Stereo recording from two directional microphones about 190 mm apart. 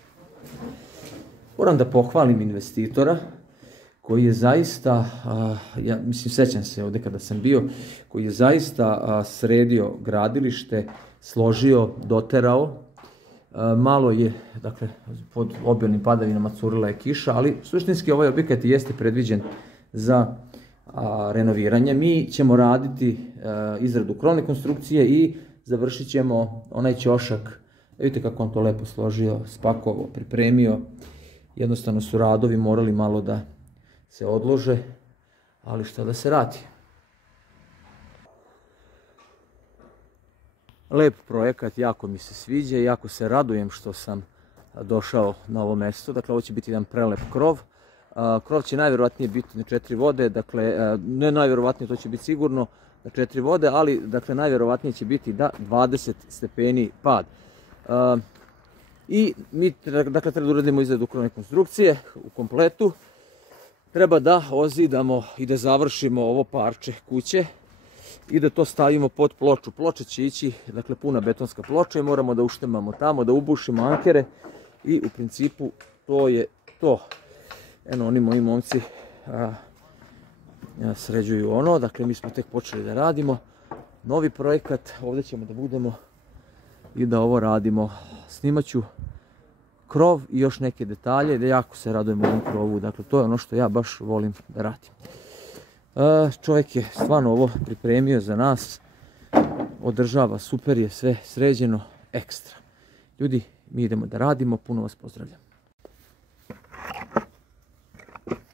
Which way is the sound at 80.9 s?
20° right (ahead or behind).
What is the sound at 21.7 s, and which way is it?
Speech, 20° right (ahead or behind).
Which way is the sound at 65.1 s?
30° right (ahead or behind).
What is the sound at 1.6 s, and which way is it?
Speech, 15° right (ahead or behind).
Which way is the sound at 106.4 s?
10° right (ahead or behind).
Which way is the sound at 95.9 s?
15° right (ahead or behind).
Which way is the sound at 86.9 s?
10° right (ahead or behind).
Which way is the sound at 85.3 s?
35° right (ahead or behind).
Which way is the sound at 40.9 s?
10° right (ahead or behind).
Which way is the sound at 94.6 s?
15° right (ahead or behind).